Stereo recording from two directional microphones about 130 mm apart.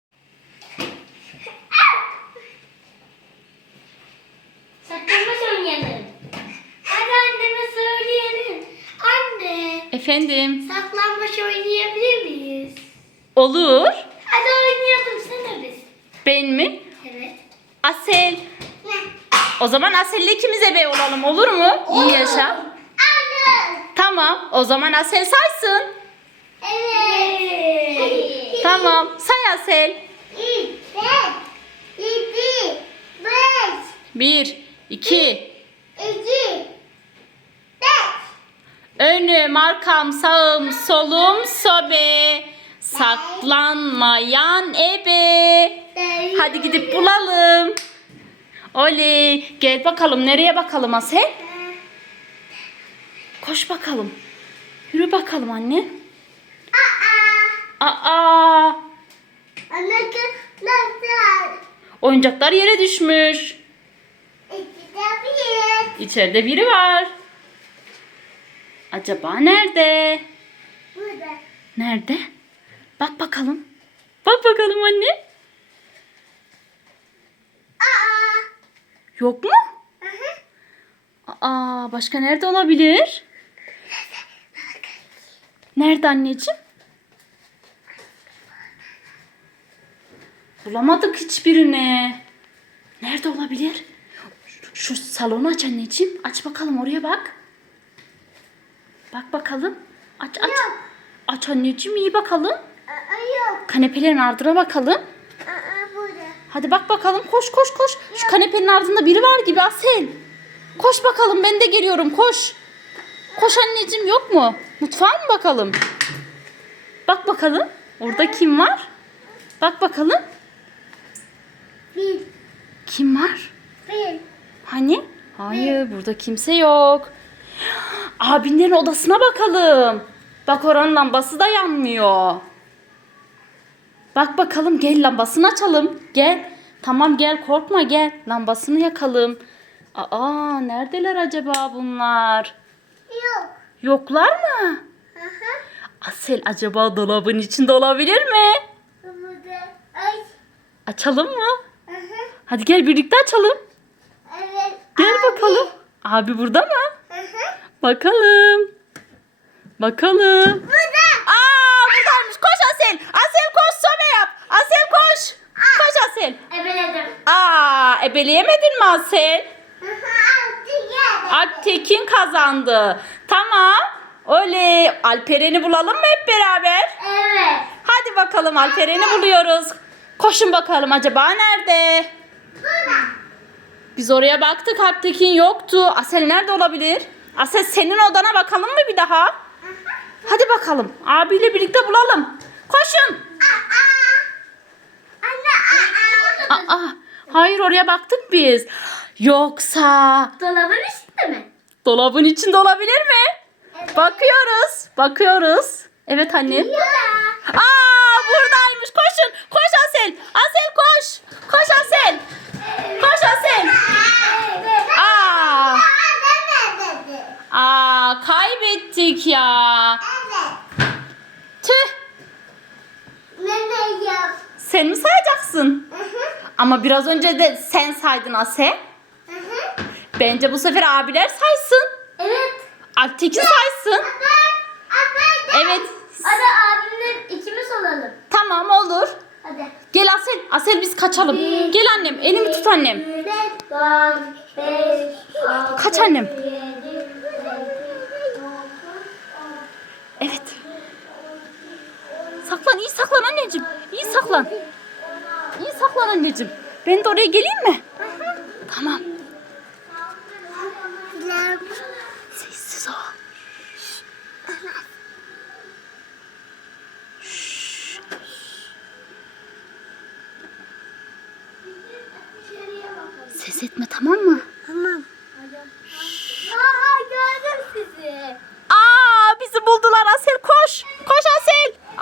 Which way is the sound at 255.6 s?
30° right (ahead or behind).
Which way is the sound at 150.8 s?
10° right (ahead or behind).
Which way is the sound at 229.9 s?
15° right (ahead or behind).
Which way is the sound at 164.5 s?
20° right (ahead or behind).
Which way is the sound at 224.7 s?
15° right (ahead or behind).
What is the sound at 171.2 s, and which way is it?
A woman's voice, 10° right (ahead or behind).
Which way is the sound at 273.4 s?
5° right (ahead or behind).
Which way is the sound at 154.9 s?
15° right (ahead or behind).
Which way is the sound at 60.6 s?
5° right (ahead or behind).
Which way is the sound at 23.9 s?
15° right (ahead or behind).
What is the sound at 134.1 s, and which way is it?
A woman's voice, 20° right (ahead or behind).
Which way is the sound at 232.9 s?
5° right (ahead or behind).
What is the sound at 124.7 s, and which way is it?
Speech, 15° right (ahead or behind).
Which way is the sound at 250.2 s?
15° right (ahead or behind).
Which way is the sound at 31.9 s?
15° right (ahead or behind).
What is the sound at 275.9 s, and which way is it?
Owl, 5° right (ahead or behind).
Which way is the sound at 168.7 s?
5° right (ahead or behind).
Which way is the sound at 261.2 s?
35° right (ahead or behind).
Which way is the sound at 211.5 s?
20° right (ahead or behind).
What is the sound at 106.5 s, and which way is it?
A woman's voice, 20° right (ahead or behind).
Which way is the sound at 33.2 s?
20° right (ahead or behind).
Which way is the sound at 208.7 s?
55° right (ahead or behind).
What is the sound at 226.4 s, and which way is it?
A woman's voice, 20° right (ahead or behind).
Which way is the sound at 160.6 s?
65° right (ahead or behind).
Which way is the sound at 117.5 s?
15° right (ahead or behind).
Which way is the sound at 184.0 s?
35° right (ahead or behind).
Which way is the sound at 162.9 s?
25° right (ahead or behind).